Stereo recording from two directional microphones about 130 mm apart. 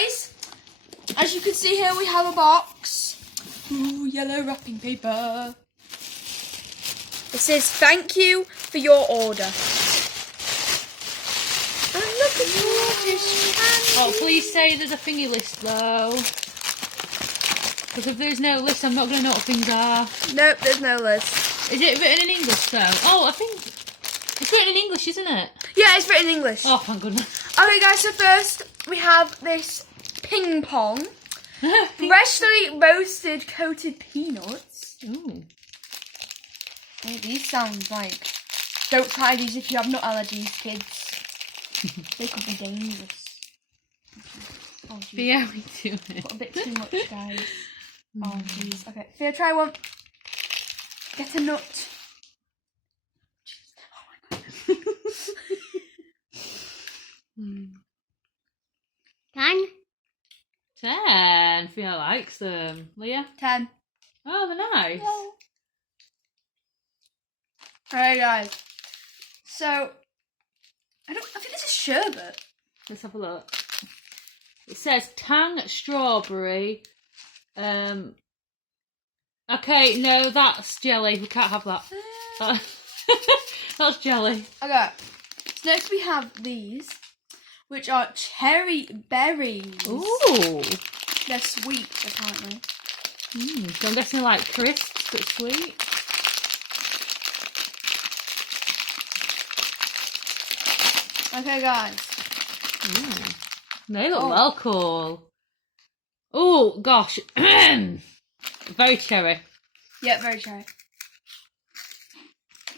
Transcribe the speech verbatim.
As you can see here, we have a box. Ooh, yellow wrapping paper. It says, thank you for your order. And look at this candy. Oh, please say there's a thingy list, though. Because if there's no list, I'm not going to know what things are. Nope, there's no list. Is it written in English, though? Oh, I think it's written in English, isn't it? Yeah, it's written in English. Oh, thank goodness. Okay, guys, so first we have this ping pong. Freshly roasted coated peanuts. Ooh. Hey, these sound like... Don't try these if you have nut allergies, kids. They could be dangerous. Oh, but yeah, we do it. Put a bit too much, guys. Mm. Oh, jeez. Okay, Fia, try one. Get a nut. Oh, my God. mm. Ten. Ten. Fia likes them. Leah? Ten. Oh, they're nice. No. Alright, guys. So, I don't. I think this is sherbet. Let's have a look. It says Tang strawberry. Um. Okay, no, that's jelly. We can't have that. Uh, that's jelly. Okay. So next we have these, which are cherry berries. Ooh. They're sweet, apparently. Mm, so I'm guessing like crisps, but sweet. Okay, guys. Mm. They look oh. well cool. Oh, gosh. Very cherry. Yeah, very cherry.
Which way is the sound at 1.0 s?
40° right (ahead or behind).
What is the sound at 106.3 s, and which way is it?
Speech, 45° left (ahead or behind).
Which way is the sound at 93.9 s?
40° left (ahead or behind).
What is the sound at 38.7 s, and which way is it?
Crumpling, 45° right (ahead or behind).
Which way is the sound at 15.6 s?
85° left.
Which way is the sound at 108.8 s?
50° left (ahead or behind).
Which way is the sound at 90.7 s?
40° right (ahead or behind).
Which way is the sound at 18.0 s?
80° left.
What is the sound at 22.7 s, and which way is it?
Speech, 80° left.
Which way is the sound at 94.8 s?
35° right (ahead or behind).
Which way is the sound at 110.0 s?
35° right (ahead or behind).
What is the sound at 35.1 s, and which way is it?
A woman's voice, 60° left (ahead or behind).